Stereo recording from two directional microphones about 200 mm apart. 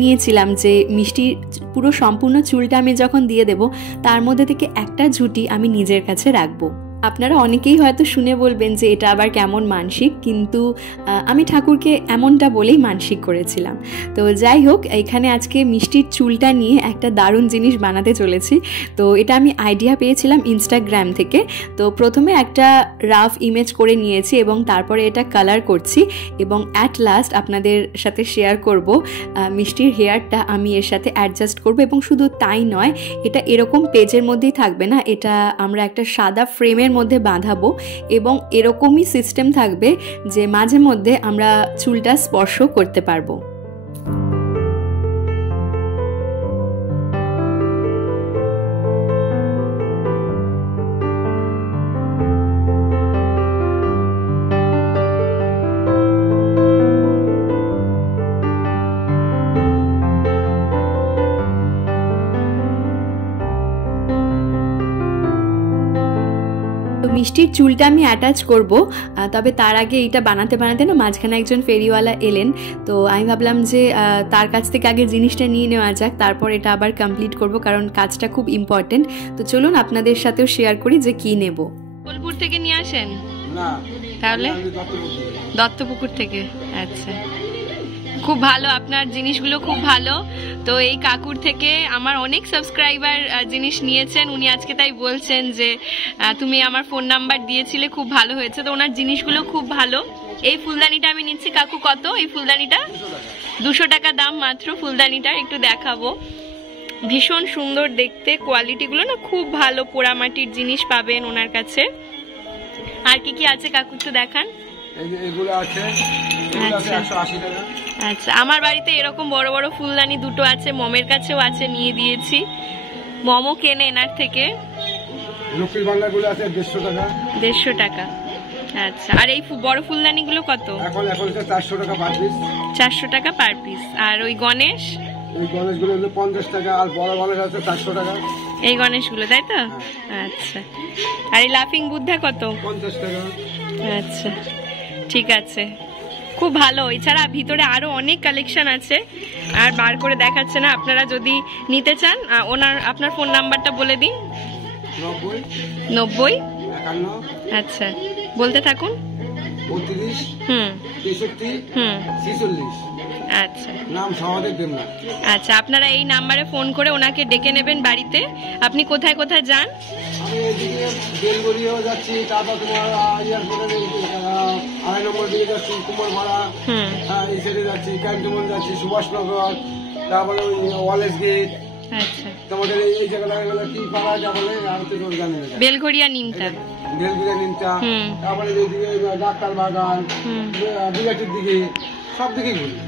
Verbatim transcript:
নিয়েছিলাম যে মিষ্টির পুরো সম্পূর্ণ চুলটা আমি যখন দিয়ে দেব তার মধ্যে থেকে একটা ঝুঁটি আমি নিজের কাছে রাখবো। আপনারা অনেকেই হয়তো শুনে বলবেন যে এটা আবার কেমন মানসিক, কিন্তু আমি ঠাকুরকে এমনটা বলেই মানসিক করেছিলাম। তো যাই হোক, এখানে আজকে মিষ্টির চুলটা নিয়ে একটা দারুণ জিনিস বানাতে চলেছি। তো এটা আমি আইডিয়া পেয়েছিলাম ইনস্টাগ্রাম থেকে। তো প্রথমে একটা রাফ ইমেজ করে নিয়েছি এবং তারপরে এটা কালার করছি এবং অ্যাট লাস্ট আপনাদের সাথে শেয়ার করব মিষ্টির হেয়ারটা আমি এর সাথে অ্যাডজাস্ট করব। এবং শুধু তাই নয়, এটা এরকম পেজের মধ্যেই থাকবে না, এটা আমরা একটা সাদা ফ্রেমের মধ্যে বাঁধাবো এবং এরকমই সিস্টেম থাকবে যে মাঝে মধ্যে আমরা চুলটা স্পর্শ করতে পারবো। মিষ্টির চুলটা আমি অ্যাটাচ করব, তবে তার আগে এইটা বানাতে বানাতে না মাঝখানে একজন ফেরিওয়ালা এলেন। তো আমি ভাবলাম যে তার কাছ থেকে আগে জিনিসটা নিয়ে নেওয়া যাক, তারপর এটা আবার কমপ্লিট করব, কারণ কাজটা খুব ইম্পর্টেন্ট। তো চলুন আপনাদের সাথেও শেয়ার করি যে কি নেব। বোলপুর থেকে নিয়ে আসেন না? তাহলে দত্তপুকুর থেকে। আচ্ছা, খুব ভালো, আপনার জিনিসগুলো খুব ভালো। তো এই কাকুর থেকে আমার অনেক সাবস্ক্রাইবার জিনিস নিয়েছেন, উনি আজকে তাই বলছেন যে তুমি আমার ফোন নাম্বার দিয়েছিলে, খুব ভালো হয়েছে। তো ওনার জিনিসগুলো খুব ভালো। এই ফুলদানিটা আমি নিচ্ছি। কাকু কত এই ফুলদানিটা? দুশো টাকা দাম মাত্র ফুলদানিটার। একটু দেখাবো, ভীষণ সুন্দর দেখতে, কোয়ালিটিগুলো না খুব ভালো, পোড়ামাটির জিনিস পাবেন ওনার কাছে। আর কি কি আছে কাকু একটু দেখান। আচ্ছা, আমার বাড়িতে এরকম বড় বড় ফুলদানি দুটো আছে, মমের কাছেও আছে, নিয়ে দিয়েছি। মমও কেনে এনার থেকে। লক্ষ্মীর ভান্ডারগুলো আছে দেড়শো টাকা। দেড়শো টাকা। আচ্ছা, আর এই বড় ফুলদানি গুলো কত? এখন এখন চারশো টাকা পার পিস। চারশো টাকা পার পিস। আর ওই গণেশ, এই গণেশগুলো হলো পঞ্চাশ টাকা, আর বড় গণেশ আছে চারশো টাকা। এই গণেশগুলো তাই তো? আচ্ছা, আর এই লাফিং বুদ্ধা কত? পঞ্চাশ টাকা। আচ্ছা, ঠিক আছে, খুব ভালো। এছাড়া ভিতরে আরো অনেক কালেকশন আছে, আর বার করে দেখাচ্ছে না। আপনারা যদি নিতে চান, ওনার আপনার ফোন নাম্বারটা বলে দিন। নব্বই একান্ন। আচ্ছা, বলতে থাকুন। পঁয়ত্রিশ হুম তেষট্টি হুম ছেচল্লিশ। আচ্ছা, নাম সহদেব দেবনাথ। আচ্ছা, আপনারা এই নাম্বারে ফোন করে ওনাকে ডেকে নেবেন বাড়িতে। আপনি কোথায় কোথায় যান? আমি এদিকে বেলগড়িয়াও যাচ্ছি, তারপর তোমার আড়াই নম্বর দিকে যাচ্ছি, কুমারপাড়া, এই সাইডে যাচ্ছি, ক্যান্টনমেন্ট যাচ্ছি, সুভাষনগর, তারপরে ওই ওয়ালেস গেট। আচ্ছা, তোমাদের এই জায়গাটা কি পাড়া যা বলে আমি তো জানি না। বেলঘড়িয়া নিমতা। বেলঘড়িয়া নিমতা। তারপরে এইদিকে ডাক্তার বাগান, বিরাটির দিকে, সব দিকে ঘুরি।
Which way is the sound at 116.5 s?
Centre (ahead or behind).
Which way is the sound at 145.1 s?
Centre (ahead or behind).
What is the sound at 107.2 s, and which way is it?
A woman's voice, centre (ahead or behind).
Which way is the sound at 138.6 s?
Centre (ahead or behind).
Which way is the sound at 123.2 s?
15° left (ahead or behind).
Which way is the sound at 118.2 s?
Centre (ahead or behind).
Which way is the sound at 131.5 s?
10° left (ahead or behind).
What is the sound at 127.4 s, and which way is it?
Speech, 10° right (ahead or behind).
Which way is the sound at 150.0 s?
10° right (ahead or behind).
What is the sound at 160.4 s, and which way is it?
Speech, 10° right (ahead or behind).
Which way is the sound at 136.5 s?
25° left (ahead or behind).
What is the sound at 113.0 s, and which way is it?
A woman's voice, 5° left (ahead or behind).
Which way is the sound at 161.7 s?
10° right (ahead or behind).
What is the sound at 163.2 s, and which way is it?
Speech, 15° right (ahead or behind).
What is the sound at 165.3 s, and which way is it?
Speech, 10° right (ahead or behind).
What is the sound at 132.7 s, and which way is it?
A woman's voice, centre (ahead or behind).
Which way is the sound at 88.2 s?
Centre (ahead or behind).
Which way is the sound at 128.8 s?
5° right (ahead or behind).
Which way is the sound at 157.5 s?
10° right (ahead or behind).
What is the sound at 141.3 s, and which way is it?
A woman's voice, centre (ahead or behind).